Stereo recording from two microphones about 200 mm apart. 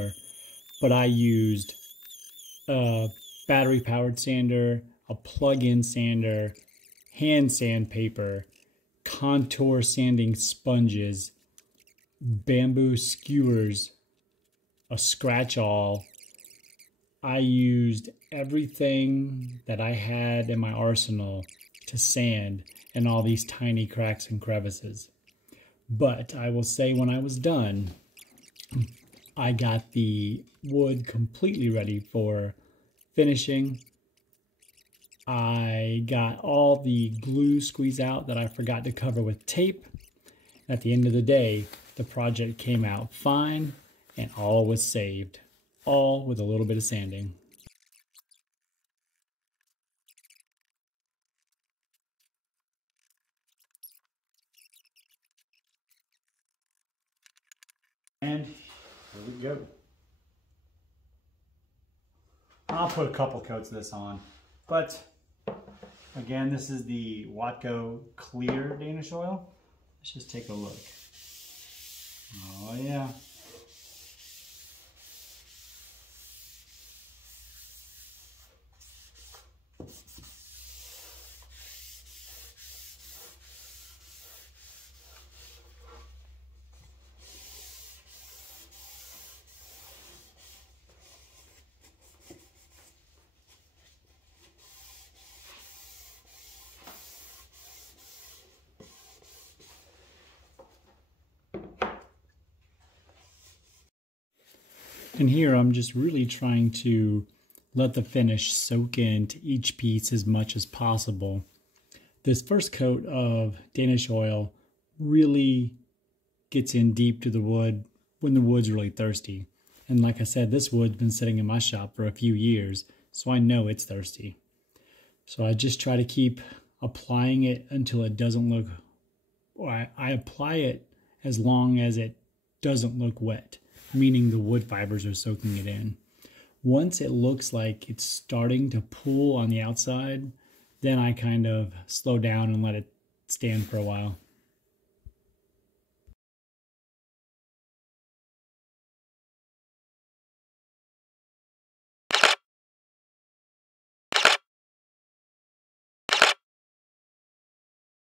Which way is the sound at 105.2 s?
40° left (ahead or behind).